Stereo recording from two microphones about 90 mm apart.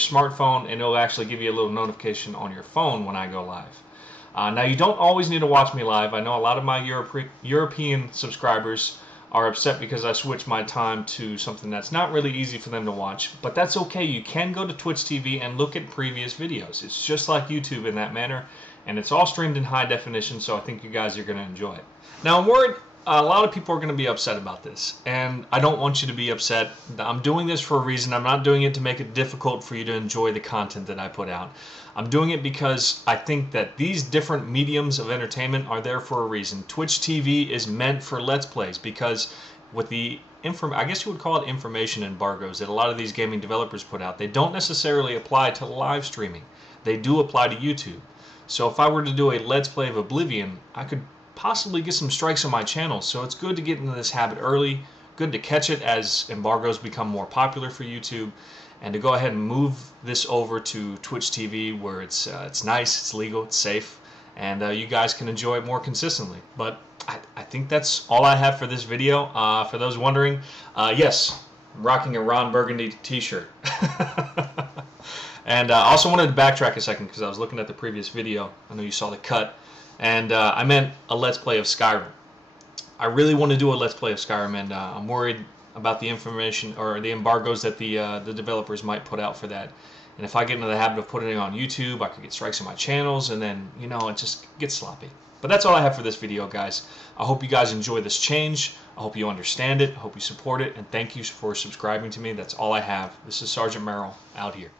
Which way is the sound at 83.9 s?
Centre (ahead or behind).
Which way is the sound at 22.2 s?
Centre (ahead or behind).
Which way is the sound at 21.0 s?
15° left (ahead or behind).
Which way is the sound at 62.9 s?
Centre (ahead or behind).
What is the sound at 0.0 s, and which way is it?
A man's voice, 15° left (ahead or behind).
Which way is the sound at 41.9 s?
Centre (ahead or behind).